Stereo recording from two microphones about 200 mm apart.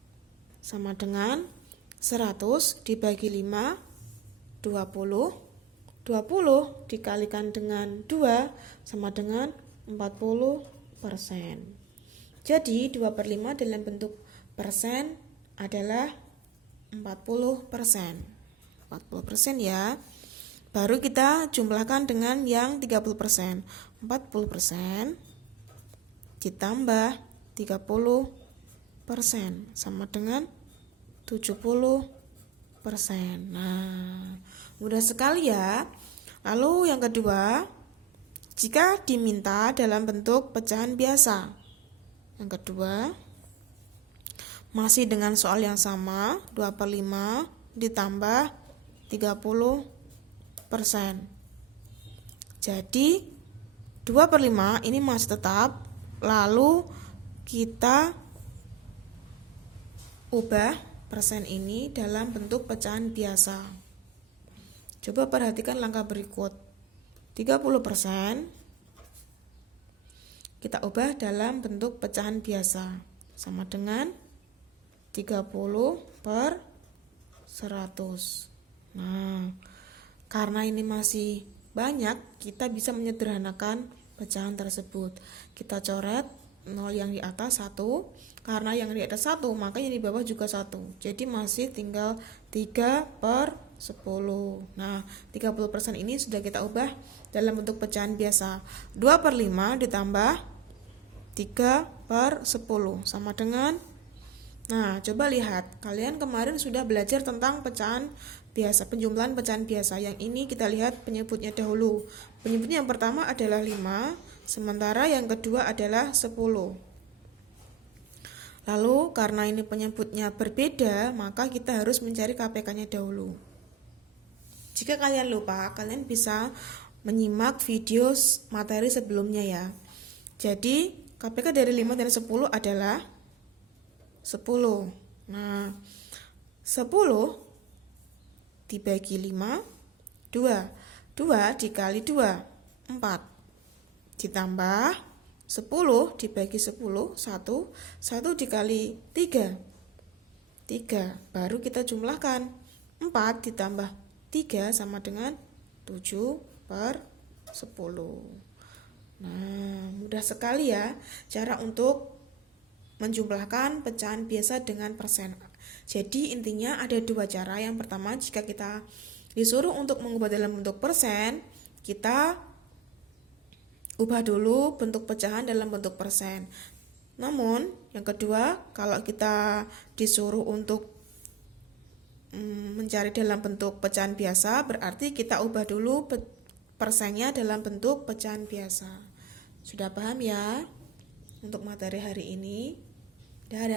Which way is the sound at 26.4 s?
60° right (ahead or behind).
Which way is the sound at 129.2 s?
45° right (ahead or behind).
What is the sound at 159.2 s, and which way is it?
A woman's voice, 50° right (ahead or behind).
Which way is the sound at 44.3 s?
60° right (ahead or behind).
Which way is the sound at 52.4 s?
55° right (ahead or behind).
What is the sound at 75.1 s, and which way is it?
Speech, 55° right (ahead or behind).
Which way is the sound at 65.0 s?
55° right (ahead or behind).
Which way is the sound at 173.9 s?
50° right (ahead or behind).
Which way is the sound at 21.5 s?
60° right (ahead or behind).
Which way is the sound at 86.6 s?
50° right (ahead or behind).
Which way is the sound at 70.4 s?
50° right (ahead or behind).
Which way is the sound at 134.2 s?
55° right (ahead or behind).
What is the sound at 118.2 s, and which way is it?
A woman's voice, 55° right (ahead or behind).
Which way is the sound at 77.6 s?
55° right (ahead or behind).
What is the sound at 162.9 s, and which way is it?
A woman's voice, 50° right (ahead or behind).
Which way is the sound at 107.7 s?
50° right (ahead or behind).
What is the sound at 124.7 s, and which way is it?
A woman's voice, 45° right (ahead or behind).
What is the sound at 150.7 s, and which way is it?
A woman's voice, 55° right (ahead or behind).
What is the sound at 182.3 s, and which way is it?
A woman's voice, 45° right (ahead or behind).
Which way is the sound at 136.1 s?
55° right (ahead or behind).